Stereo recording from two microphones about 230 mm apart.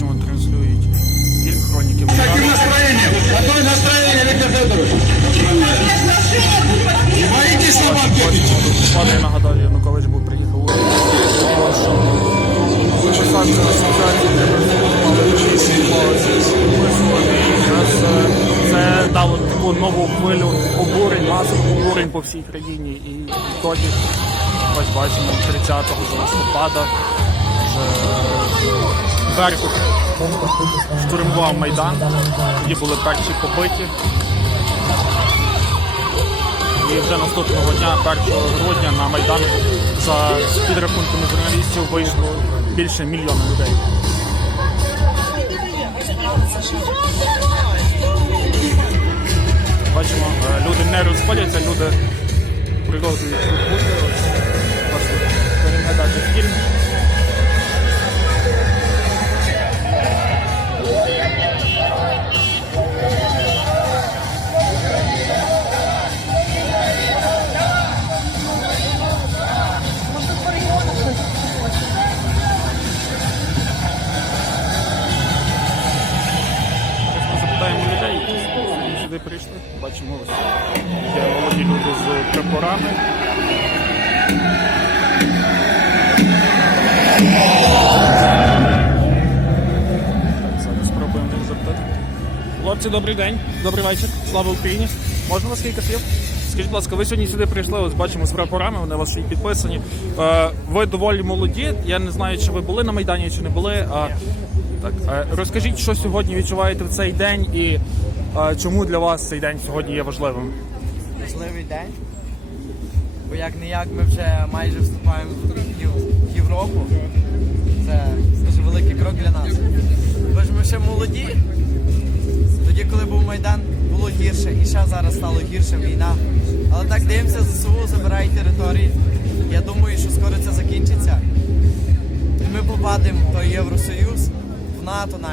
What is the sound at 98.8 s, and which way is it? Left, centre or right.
Speech, centre.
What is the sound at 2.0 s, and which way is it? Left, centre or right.
Vehicle, right.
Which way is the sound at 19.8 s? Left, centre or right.
Centre.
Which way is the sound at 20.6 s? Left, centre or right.
Right.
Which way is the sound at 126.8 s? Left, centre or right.
Centre.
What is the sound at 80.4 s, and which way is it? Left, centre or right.
Music, right.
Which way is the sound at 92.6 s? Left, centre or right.
Centre.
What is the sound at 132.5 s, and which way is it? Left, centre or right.
Speech, centre.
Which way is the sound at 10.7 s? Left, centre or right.
Centre.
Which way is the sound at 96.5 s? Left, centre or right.
Centre.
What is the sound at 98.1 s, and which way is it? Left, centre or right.
Speech, centre.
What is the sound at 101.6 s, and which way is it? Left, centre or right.
Speech, centre.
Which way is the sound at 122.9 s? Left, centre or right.
Centre.